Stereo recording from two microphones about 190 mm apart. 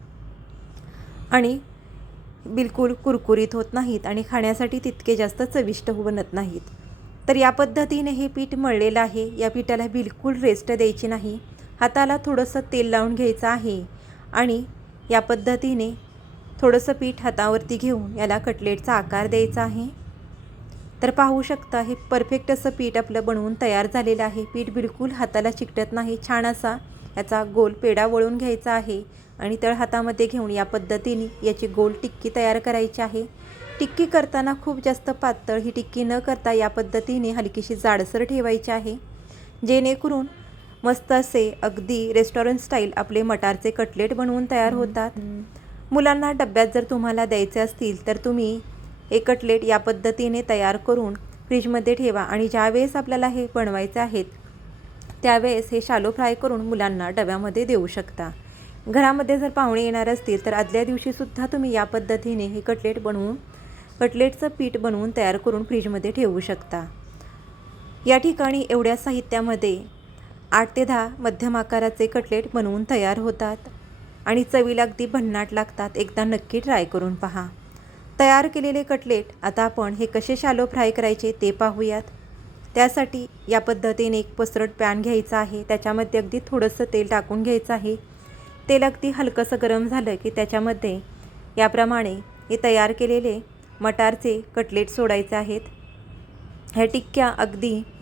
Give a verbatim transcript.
आणि बिलकुल कुरकुरीत होत नाहीत आणि खाण्यासाठी तितके जास्त चविष्ट बनत नाहीत. तर या पद्धतीने हे पीठ मळलेलं आहे. या पिठाला बिलकुल रेस्ट द्यायची नाही. हाताला थोडंसं तेल लावून घ्यायचं आहे आणि या पद्धतीने थोडंसं पीठ हातावरती घेऊन याला कटलेटचा आकार द्यायचा आहे. तर पाहू शकता हे परफेक्ट असं पीठ आपलं बनवून तयार झालेलं आहे. पीठ बिलकुल हाताला चिकटत नाही. छान असा याचा गोल पेढा वळून घ्यायचा आहे आणि तळ हातामध्ये घेऊन या पद्धतीने याची गोल टिक्की तयार करायची आहे. टिक्की करताना खूप जास्त पातळ ही टिक्की न करता या पद्धतीने हलकीशी जाडसर ठेवायची आहे, जेणेकरून मस्त असे अगदी रेस्टॉरंट स्टाईल आपले मटारचे कटलेट बनवून तयार होतात. मुलांना डब्यात जर तुम्हाला द्यायचे असतील तर तुम्ही हे कटलेट या पद्धतीने तयार करून फ्रीजमध्ये ठेवा आणि ज्यावेळेस आपल्याला हे बनवायचे आहेत त्यावेळेस हे शालो फ्राय करून मुलांना डब्यामध्ये देऊ शकता. घरामध्ये जर पाहुणे येणार असतील तर आदल्या दिवशीसुद्धा तुम्ही या पद्धतीने हे कटलेट बनवून कटलेटचं पीठ बनवून तयार करून फ्रीजमध्ये ठेवू शकता. या ठिकाणी एवढ्या साहित्यामध्ये आठ ते दहा मध्यम आकाराचे कटलेट बनवून तयार होतात आणि चवीला अगदी भन्नाट लागतात. एकदा नक्की ट्राय करून पहा. तयार केलेले कटलेट आता आपण हे कसे शालो फ्राय करायचे ते पाहूयात. त्यासाठी या पद्धतीने एक पसरट पॅन घ्यायचा आहे. त्याच्यामध्ये अगदी थोडंसं तेल टाकून घ्यायचं आहे. तेल अगदी हलकंसं गरम झालं की त्याच्यामध्ये याप्रमाणे हे तयार केलेले मटारचे कटलेट सोडायचे आहेत. ह्या टिक्क्या अगदी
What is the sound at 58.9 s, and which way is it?
A woman's voice, 10° right (ahead or behind).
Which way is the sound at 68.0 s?
20° right (ahead or behind).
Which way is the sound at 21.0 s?
15° right (ahead or behind).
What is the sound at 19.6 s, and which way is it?
A woman's voice, 15° right (ahead or behind).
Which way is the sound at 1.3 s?
15° right (ahead or behind).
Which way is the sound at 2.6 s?
15° right (ahead or behind).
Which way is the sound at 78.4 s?
15° right (ahead or behind).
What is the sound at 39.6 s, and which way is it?
A woman's voice, 15° right (ahead or behind).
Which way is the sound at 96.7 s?
10° right (ahead or behind).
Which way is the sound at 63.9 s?
10° right (ahead or behind).